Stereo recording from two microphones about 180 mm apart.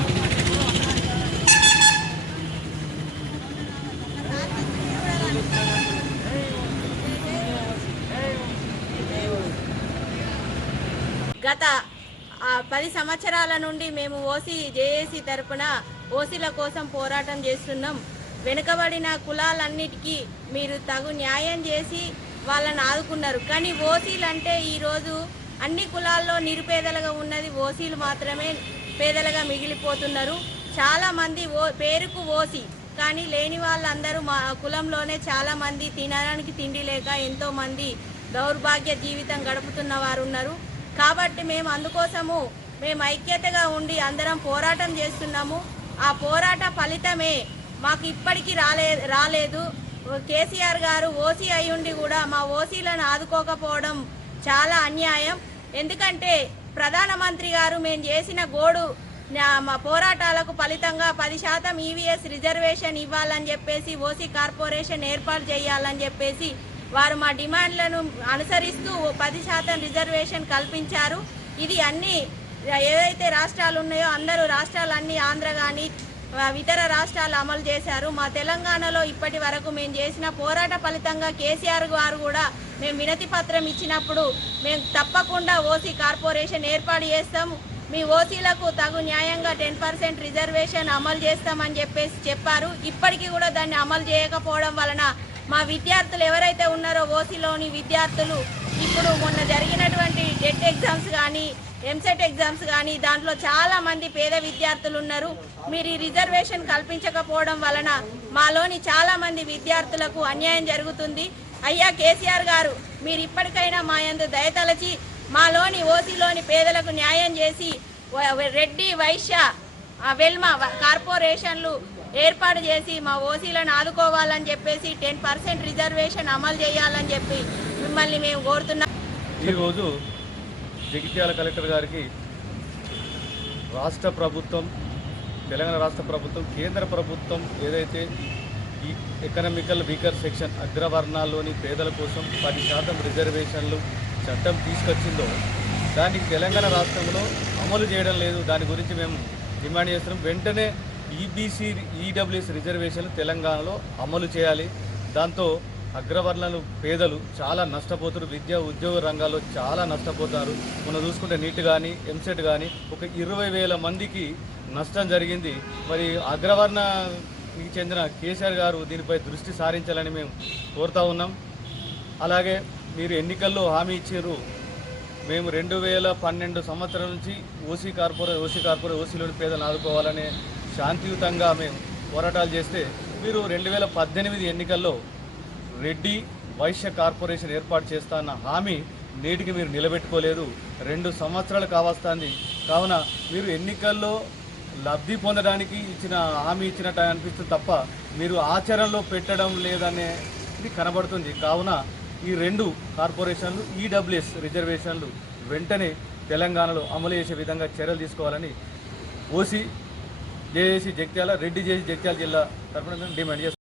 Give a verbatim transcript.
గత పది సంవత్సరాల నుండి మేము ఓసీ జేఏసీ తరపున ఓసీల కోసం పోరాటం చేస్తున్నాం. వెనుకబడిన కులాలన్నిటికీ మీరు తగు న్యాయం చేసి వాళ్ళని ఆదుకున్నారు. కానీ ఓసీలు అంటే ఈరోజు అన్ని కులాల్లో నిరుపేదలుగా ఉన్నది ఓసీలు మాత్రమే పేదలుగా మిగిలిపోతున్నారు. చాలామంది ఓ పేరుకు ఓసీ కానీ లేని వాళ్ళందరూ మా కులంలోనే చాలామంది తినడానికి తిండి లేక ఎంతోమంది దౌర్భాగ్య జీవితం గడుపుతున్న వారు ఉన్నారు. కాబట్టి మేము అందుకోసము మేము ఐక్యతగా ఉండి అందరం పోరాటం చేస్తున్నాము. ఆ పోరాట ఫలితమే మాకు ఇప్పటికీ రాలే రాలేదు కేసీఆర్ గారు ఓసీ అయ్యుండి కూడా మా ఓసీలను ఆదుకోకపోవడం చాలా అన్యాయం. ఎందుకంటే ప్రధానమంత్రి గారు మేము చేసిన గోడు మా పోరాటాలకు ఫలితంగా పది శాతం ఈవీఎస్ రిజర్వేషన్ ఇవ్వాలని చెప్పేసి ఓసీ కార్పొరేషన్ ఏర్పాటు చేయాలని చెప్పేసి వారు మా డిమాండ్లను అనుసరిస్తూ పది శాతం రిజర్వేషన్ కల్పించారు. ఇది అన్ని ఏదైతే రాష్ట్రాలు ఉన్నాయో అందరూ రాష్ట్రాలన్నీ ఆంధ్ర కానీ ఇతర రాష్ట్రాలు అమలు చేశారు. మా తెలంగాణలో ఇప్పటి వరకు మేము చేసిన పోరాట ఫలితంగా కేసీఆర్ గారు కూడా మేము వినతి పత్రం ఇచ్చినప్పుడు మేము తప్పకుండా ఓసీ కార్పొరేషన్ ఏర్పాటు చేస్తాం, మీ ఓసీలకు తగు న్యాయంగా టెన్ పర్సెంట్ రిజర్వేషన్ అమలు చేస్తామని చెప్పేసి చెప్పారు. ఇప్పటికీ కూడా దాన్ని అమలు చేయకపోవడం వలన మా విద్యార్థులు ఎవరైతే ఉన్నారో ఓసీలోని విద్యార్థులు ఇప్పుడు మొన్న జరిగినటువంటి డెట్ ఎగ్జామ్స్ కానీ ఎంసెట్ ఎగ్జామ్స్ కానీ దాంట్లో చాలా మంది పేద విద్యార్థులు ఉన్నారు. మీరు ఈ రిజర్వేషన్ కల్పించకపోవడం వలన మాలోని చాలా మంది విద్యార్థులకు అన్యాయం జరుగుతుంది. అయ్యా కేసీఆర్ గారు మీరు ఇప్పటికైనా మా యందు దయతలచి మాలోని ఓసీలోని పేదలకు న్యాయం చేసి రెడ్డి వైశ్య వెల్మ కార్పొరేషన్లు ఏర్పాటు చేసి మా ఓసీలను ఆదుకోవాలని చెప్పేసి టెన్ పర్సెంట్ రిజర్వేషన్ అమలు చేయాలని చెప్పి మిమ్మల్ని మేము కోరుతున్నాం. ఈరోజు జగిత్యాల కలెక్టర్ గారికి రాష్ట్ర ప్రభుత్వం తెలంగాణ రాష్ట్ర ప్రభుత్వం కేంద్ర ప్రభుత్వం ఏదైతే ఈ ఎకనామికల్ వీకర్ సెక్షన్ అగ్రవర్ణాల్లోని పేదల కోసం పది శాతం రిజర్వేషన్లు చట్టం తీసుకొచ్చిందో దాన్ని తెలంగాణ రాష్ట్రంలో అమలు చేయడం లేదు. దాని గురించి మేము డిమాండ్ చేస్తున్నాం. వెంటనే ఈబీసీ ఈడబ్ల్యూఎస్ రిజర్వేషన్లు తెలంగాణలో అమలు చేయాలి. దాంతో అగ్రవర్ణాలు పేదలు చాలా నష్టపోతారు. విద్యా ఉద్యోగ రంగాల్లో చాలా నష్టపోతారు. మనం చూసుకుంటే నీట్ కానీ ఎంసెట్ కానీ ఒక ఇరవై వేల మందికి నష్టం జరిగింది. మరి అగ్రవర్ణానికి చెందిన కేసీఆర్ గారు దీనిపై దృష్టి సారించాలని మేము కోరుతా ఉన్నాం. అలాగే మీరు ఎన్నికల్లో హామీ ఇచ్చారు, మేము రెండు వేల పన్నెండు సంవత్సరం నుంచి ఓసీ కార్పొరే ఓసీ కార్పొరే ఓసీలోని పేదలను ఆదుకోవాలనే శాంతియుతంగా మేము పోరాటాలు చేస్తే మీరు రెండు వేల పద్దెనిమిది ఎన్నికల్లో రెడ్డి వైశ్య కార్పొరేషన్ ఏర్పాటు చేస్తా అన్న హామీ నేటికి మీరు నిలబెట్టుకోలేదు. రెండు సంవత్సరాలు కావస్తుంది. కావున మీరు ఎన్నికల్లో లబ్ధి పొందడానికి ఇచ్చిన హామీ ఇచ్చినట్టు అనిపిస్తుంది తప్ప మీరు ఆచరణలో పెట్టడం లేదనే ఇది కనబడుతుంది. కావున ఈ రెండు కార్పొరేషన్లు ఈడబ్ల్యూఎస్ రిజర్వేషన్లు వెంటనే తెలంగాణలో అమలు చేసే విధంగా చర్యలు తీసుకోవాలని OC JAC Jagtial Reddy JAC Jagtial జిల్లా తరఫున డిమాండ్ చేస్తాం.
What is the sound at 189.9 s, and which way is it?
A man's voice, 10° left (ahead or behind).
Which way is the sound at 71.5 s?
10° left (ahead or behind).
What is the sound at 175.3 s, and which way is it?
A man's voice, 5° left (ahead or behind).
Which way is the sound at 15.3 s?
10° left (ahead or behind).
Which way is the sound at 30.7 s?
10° left (ahead or behind).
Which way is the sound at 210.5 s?
15° left (ahead or behind).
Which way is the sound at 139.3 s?
5° left (ahead or behind).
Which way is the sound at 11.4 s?
5° left (ahead or behind).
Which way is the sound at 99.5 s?
5° left (ahead or behind).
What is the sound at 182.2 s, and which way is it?
A man's voice, 5° left (ahead or behind).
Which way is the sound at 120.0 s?
5° left (ahead or behind).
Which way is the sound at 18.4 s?
10° left (ahead or behind).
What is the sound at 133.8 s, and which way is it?
A woman's voice, 10° left (ahead or behind).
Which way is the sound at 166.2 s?
5° left (ahead or behind).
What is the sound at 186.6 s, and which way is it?
Speech, 5° left (ahead or behind).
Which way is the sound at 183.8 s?
5° left (ahead or behind).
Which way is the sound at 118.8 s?
5° left (ahead or behind).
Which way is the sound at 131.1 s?
10° left (ahead or behind).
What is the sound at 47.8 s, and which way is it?
A woman's voice, 10° left (ahead or behind).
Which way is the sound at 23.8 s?
5° left (ahead or behind).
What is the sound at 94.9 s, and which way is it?
Speech, 5° left (ahead or behind).